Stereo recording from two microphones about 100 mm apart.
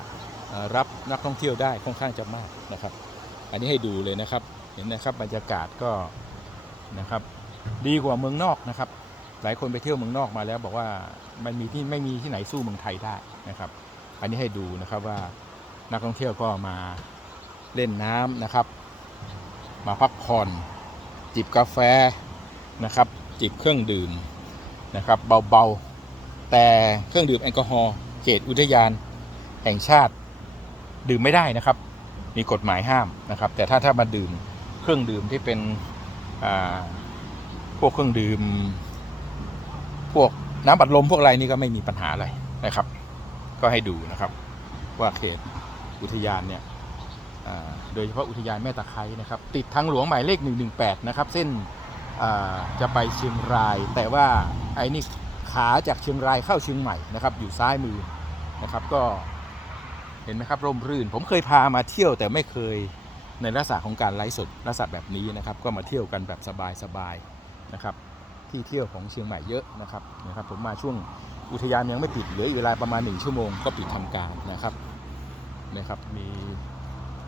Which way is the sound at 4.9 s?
45° left (ahead or behind).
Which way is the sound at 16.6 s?
10° left (ahead or behind).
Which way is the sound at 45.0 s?
30° left (ahead or behind).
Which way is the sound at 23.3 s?
60° left (ahead or behind).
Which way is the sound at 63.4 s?
15° left (ahead or behind).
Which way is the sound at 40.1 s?
40° left (ahead or behind).